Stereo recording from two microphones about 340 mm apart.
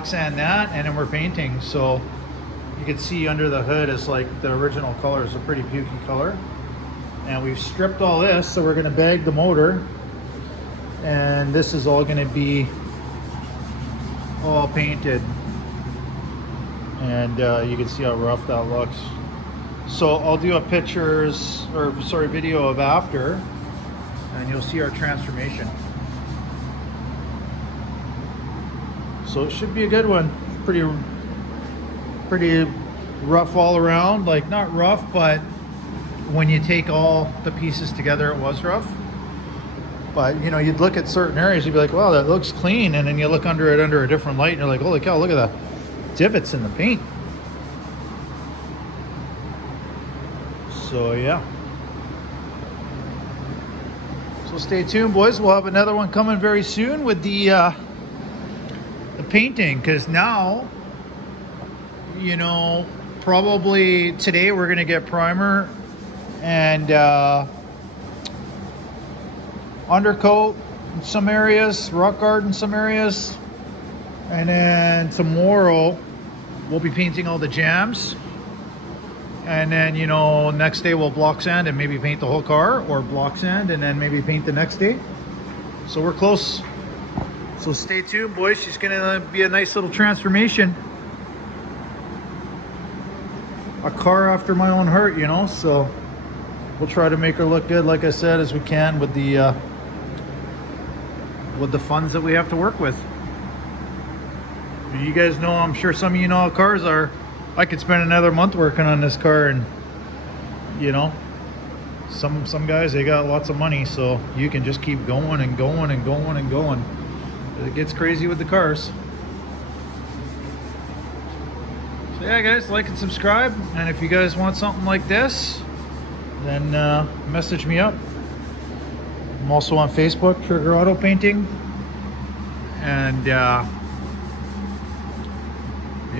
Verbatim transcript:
and that, and then we're painting. So you can see under the hood is like the original color is a pretty pukey color. And we've stripped all this, so we're gonna bag the motor. And this is all gonna be all painted. And uh, you can see how rough that looks. So I'll do a pictures, or sorry, video of after, and you'll see our transformation. So it should be a good one. Pretty, pretty rough all around. Like not rough, but when you take all the pieces together, it was rough. But you know, you'd look at certain areas, you'd be like, wow, that looks clean. And then you look under it under a different light and you're like, holy cow, look at the divots in the paint. So yeah. So stay tuned, boys. We'll have another one coming very soon with the, uh, the painting. Because now, you know, probably today we're going to get primer and uh, undercoat in some areas, rock guard in some areas, and then tomorrow we'll be painting all the jams, and then you know next day we'll block sand and maybe paint the whole car, or block sand and then maybe paint the next day. So we're close. So stay tuned, boys. She's gonna be a nice little transformation. A car after my own heart, you know, so we'll try to make her look good, like I said, as we can with the uh, with the funds that we have to work with. You guys know, I'm sure some of you know how cars are. I could spend another month working on this car, and you know, some some guys, they got lots of money, so you can just keep going and going and going and going. It gets crazy with the cars. So yeah, guys, like and subscribe, and if you guys want something like this, then uh, message me up. I'm also on Facebook, Trigger Auto Painting, and uh,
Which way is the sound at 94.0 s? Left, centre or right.
Centre.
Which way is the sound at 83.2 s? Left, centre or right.
Centre.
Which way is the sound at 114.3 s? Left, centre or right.
Centre.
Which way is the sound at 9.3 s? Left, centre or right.
Left.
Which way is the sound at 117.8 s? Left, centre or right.
Centre.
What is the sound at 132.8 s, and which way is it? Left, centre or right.
Speech, centre.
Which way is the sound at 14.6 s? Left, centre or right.
Centre.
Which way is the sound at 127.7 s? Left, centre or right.
Left.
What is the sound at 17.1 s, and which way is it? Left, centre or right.
Speech, left.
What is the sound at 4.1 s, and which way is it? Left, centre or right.
Speech, left.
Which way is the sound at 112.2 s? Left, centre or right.
Centre.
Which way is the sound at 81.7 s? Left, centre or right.
Centre.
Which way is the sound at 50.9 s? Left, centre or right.
Left.